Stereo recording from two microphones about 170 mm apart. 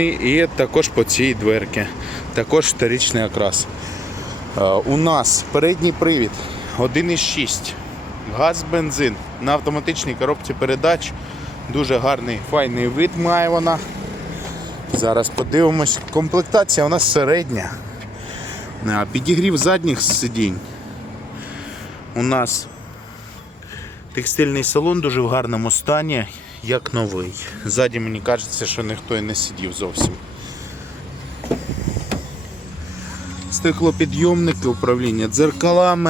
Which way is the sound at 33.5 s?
10° right (ahead or behind).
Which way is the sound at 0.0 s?
10° right (ahead or behind).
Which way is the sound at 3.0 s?
25° right (ahead or behind).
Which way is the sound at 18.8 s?
10° right (ahead or behind).